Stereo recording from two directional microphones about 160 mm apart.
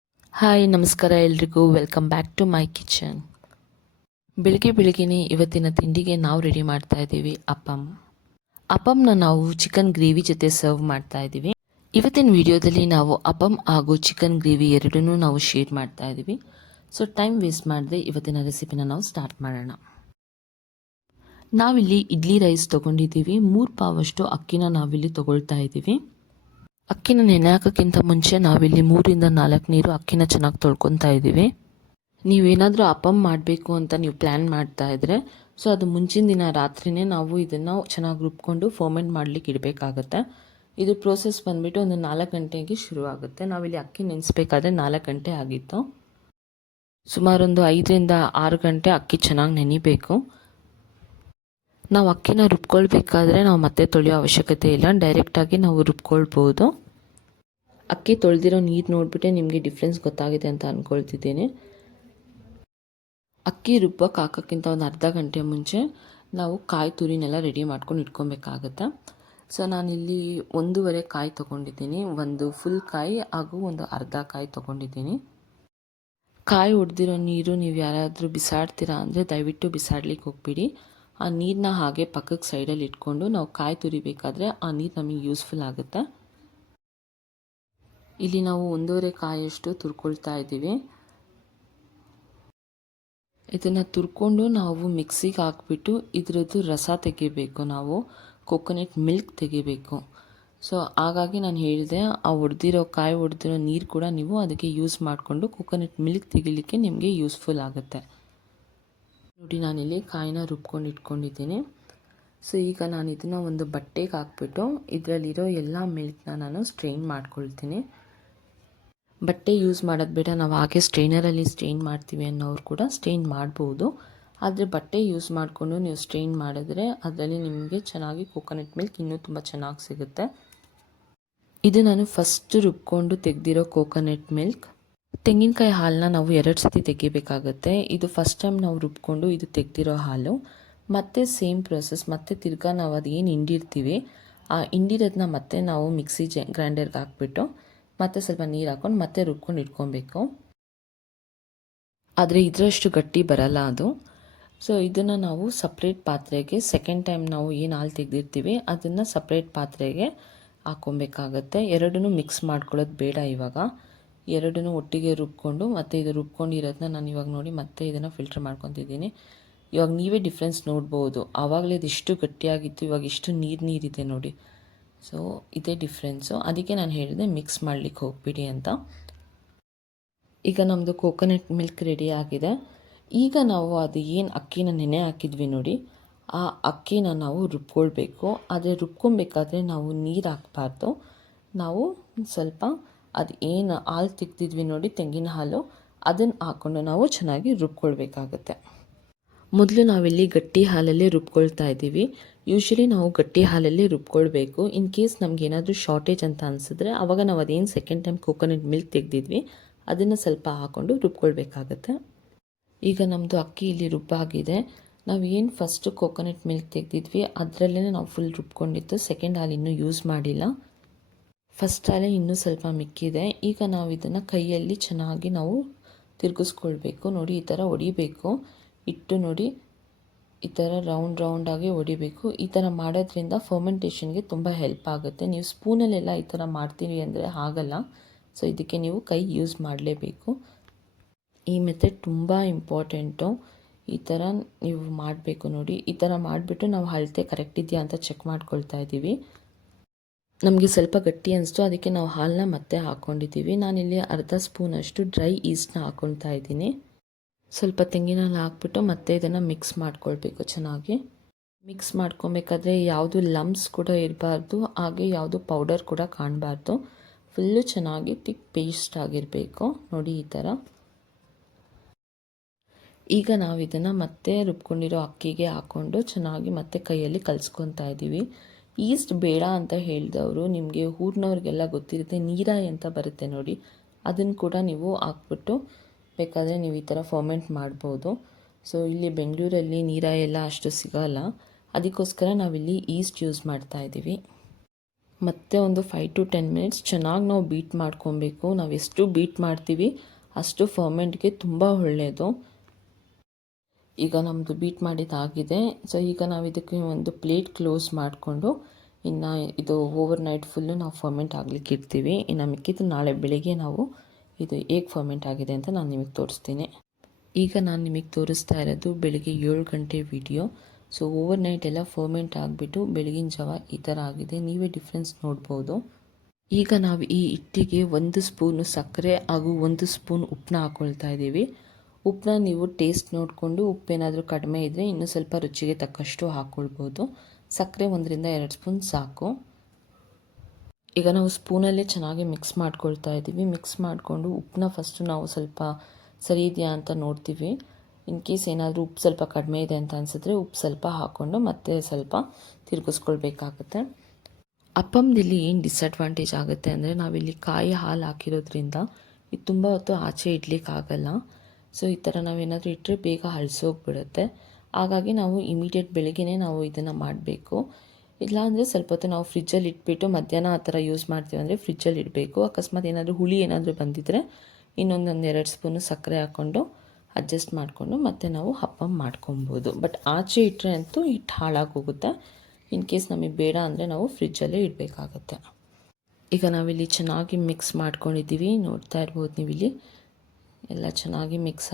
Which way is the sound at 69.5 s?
20° left (ahead or behind).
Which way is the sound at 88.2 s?
35° left (ahead or behind).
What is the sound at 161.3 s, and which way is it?
Speech, 45° left (ahead or behind).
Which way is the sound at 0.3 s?
75° left (ahead or behind).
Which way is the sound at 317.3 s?
50° left (ahead or behind).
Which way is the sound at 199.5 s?
50° left (ahead or behind).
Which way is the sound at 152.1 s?
60° left (ahead or behind).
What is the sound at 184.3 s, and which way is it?
A woman's voice, 40° left (ahead or behind).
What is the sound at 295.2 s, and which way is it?
Speech, 35° left (ahead or behind).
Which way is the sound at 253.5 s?
40° left (ahead or behind).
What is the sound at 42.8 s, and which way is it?
Speech, 15° left (ahead or behind).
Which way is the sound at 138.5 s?
45° left (ahead or behind).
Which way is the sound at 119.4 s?
30° left (ahead or behind).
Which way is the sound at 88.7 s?
20° left (ahead or behind).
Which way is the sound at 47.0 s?
65° left (ahead or behind).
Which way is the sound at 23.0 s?
45° left (ahead or behind).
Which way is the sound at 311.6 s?
55° left (ahead or behind).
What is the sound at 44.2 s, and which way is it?
Speech, 60° left (ahead or behind).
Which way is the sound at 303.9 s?
35° left (ahead or behind).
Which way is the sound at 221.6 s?
45° left (ahead or behind).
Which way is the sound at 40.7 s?
35° left (ahead or behind).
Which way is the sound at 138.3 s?
50° left (ahead or behind).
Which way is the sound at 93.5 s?
50° left (ahead or behind).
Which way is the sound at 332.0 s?
30° left (ahead or behind).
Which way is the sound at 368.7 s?
40° left (ahead or behind).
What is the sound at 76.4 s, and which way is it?
A woman's voice, 60° left (ahead or behind).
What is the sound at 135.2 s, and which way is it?
Speech, 75° left (ahead or behind).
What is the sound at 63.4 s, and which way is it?
A woman's voice, 55° left (ahead or behind).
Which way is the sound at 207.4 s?
45° left (ahead or behind).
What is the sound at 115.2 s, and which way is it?
Speech, 15° left (ahead or behind).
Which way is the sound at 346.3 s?
30° left (ahead or behind).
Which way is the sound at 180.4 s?
45° left (ahead or behind).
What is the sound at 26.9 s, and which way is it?
Speech, 90° left.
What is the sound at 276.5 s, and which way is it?
Speech, 35° left (ahead or behind).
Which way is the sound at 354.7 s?
65° left (ahead or behind).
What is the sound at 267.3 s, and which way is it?
Speech, 25° left (ahead or behind).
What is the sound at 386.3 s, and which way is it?
Speech, 50° left (ahead or behind).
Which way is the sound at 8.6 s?
70° left (ahead or behind).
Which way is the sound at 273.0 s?
45° left (ahead or behind).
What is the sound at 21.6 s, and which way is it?
A woman's voice, 55° left (ahead or behind).